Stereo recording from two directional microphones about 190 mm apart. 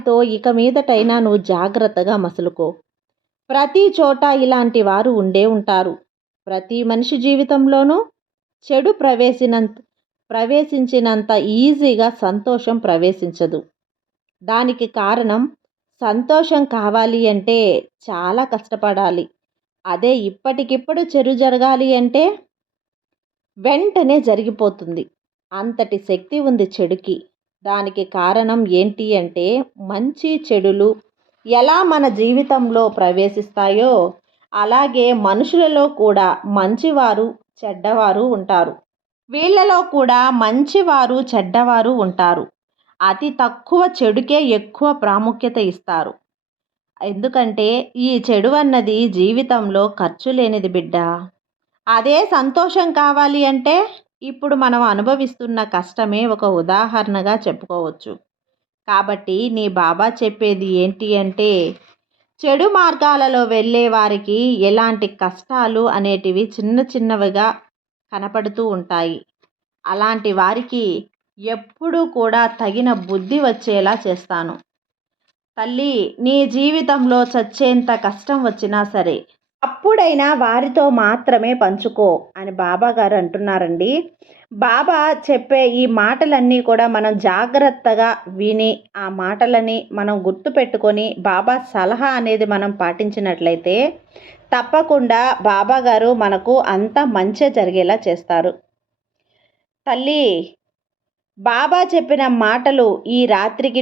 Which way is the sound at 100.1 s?
5° right (ahead or behind).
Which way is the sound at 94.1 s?
55° right (ahead or behind).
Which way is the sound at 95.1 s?
Centre (ahead or behind).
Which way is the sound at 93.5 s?
55° right (ahead or behind).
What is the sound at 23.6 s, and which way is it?
A woman's voice, 25° right (ahead or behind).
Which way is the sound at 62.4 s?
25° right (ahead or behind).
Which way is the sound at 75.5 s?
25° right (ahead or behind).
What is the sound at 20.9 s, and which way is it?
A woman's voice, 25° right (ahead or behind).